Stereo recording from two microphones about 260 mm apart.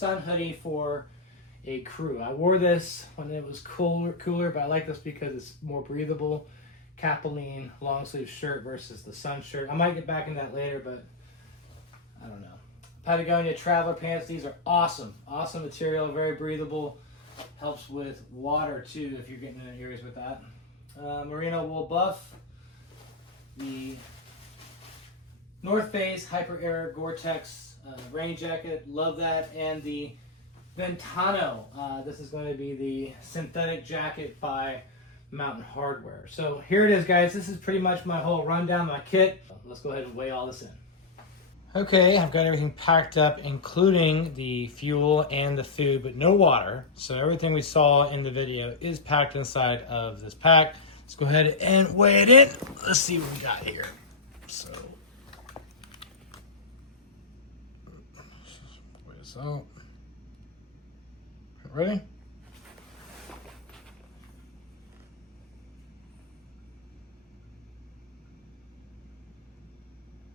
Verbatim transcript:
sun hoodie for a crew. I wore this when it was cooler, cooler, but I like this because it's more breathable. Capilene long sleeve shirt versus the sun shirt. I might get back in that later, but I don't know. Patagonia traveler pants. These are awesome. Awesome material, very breathable. Helps with water too if you're getting in areas with that. Uh, merino wool buff. The North Face Hyper Air Gore-Tex uh, rain jacket. Love that. And the Ventano. Uh, this is going to be the synthetic jacket by Mountain Hardwear. So here it is, guys. This is pretty much my whole rundown, my kit. Let's go ahead and weigh all this in. Okay, I've got everything packed up, including the fuel and the food, but no water. So everything we saw in the video is packed inside of this pack. Let's go ahead and weigh it in. Let's see what we got here. So, weigh this out. Ready?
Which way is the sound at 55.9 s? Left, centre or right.
Centre.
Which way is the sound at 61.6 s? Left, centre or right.
Centre.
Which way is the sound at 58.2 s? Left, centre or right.
Left.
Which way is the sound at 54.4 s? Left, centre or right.
Left.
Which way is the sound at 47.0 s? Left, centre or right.
Left.